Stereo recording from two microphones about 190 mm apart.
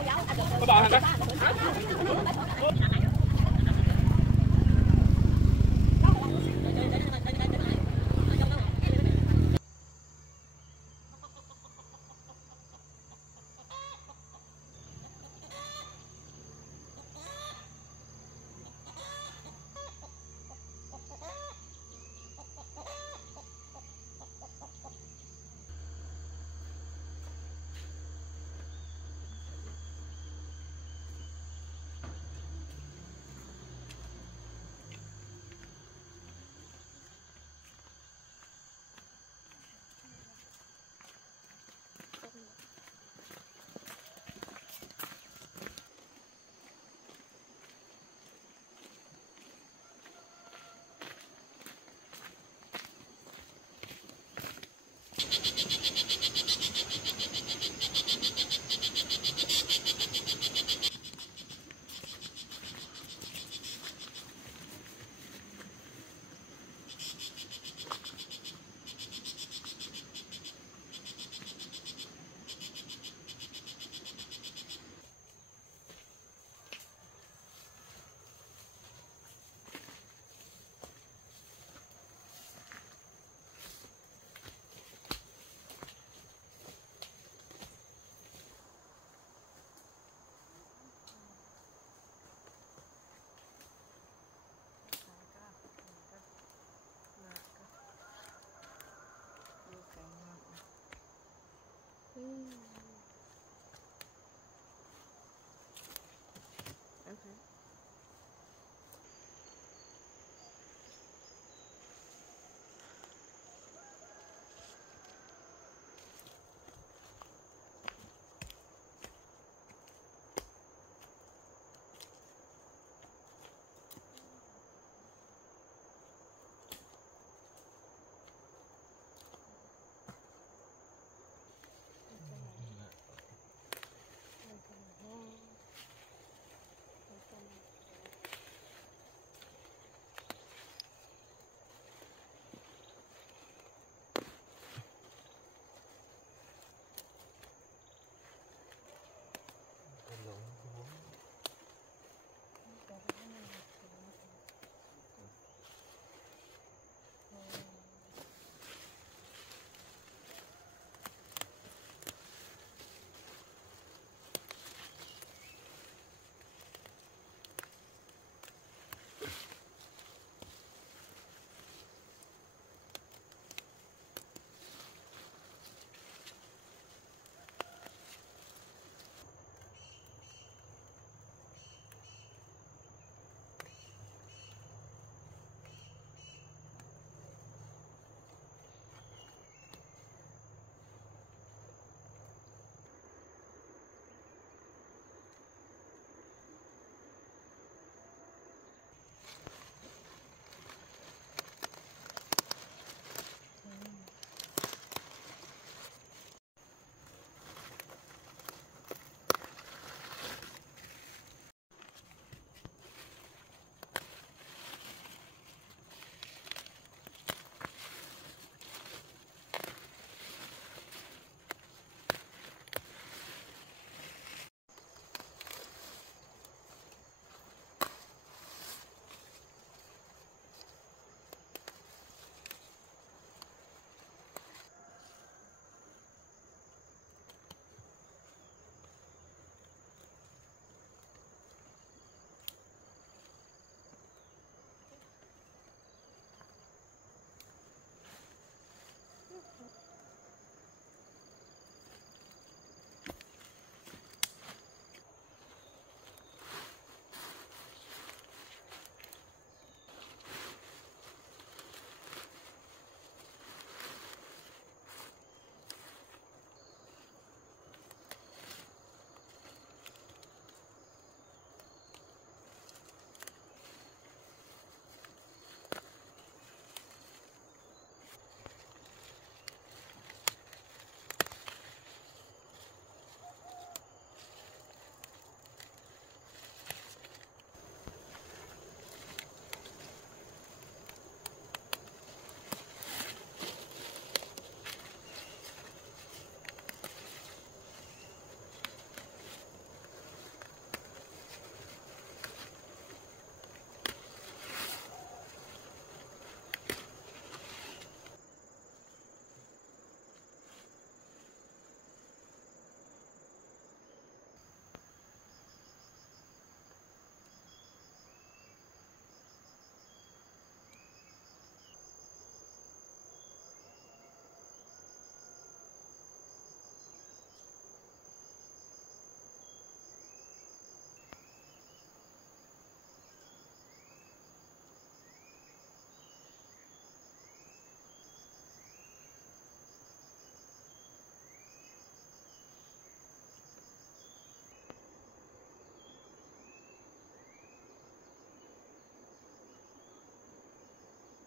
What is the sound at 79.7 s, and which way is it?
Walk, 10° left (ahead or behind).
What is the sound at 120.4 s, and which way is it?
Chop, 45° left (ahead or behind).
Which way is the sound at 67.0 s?
40° left (ahead or behind).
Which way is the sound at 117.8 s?
45° left (ahead or behind).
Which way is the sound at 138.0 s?
5° left (ahead or behind).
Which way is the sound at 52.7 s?
15° right (ahead or behind).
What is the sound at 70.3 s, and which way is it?
Frog, 40° left (ahead or behind).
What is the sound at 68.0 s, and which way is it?
Frog, 40° left (ahead or behind).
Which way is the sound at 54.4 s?
50° right (ahead or behind).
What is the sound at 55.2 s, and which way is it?
Frog, centre (ahead or behind).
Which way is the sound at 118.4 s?
45° left (ahead or behind).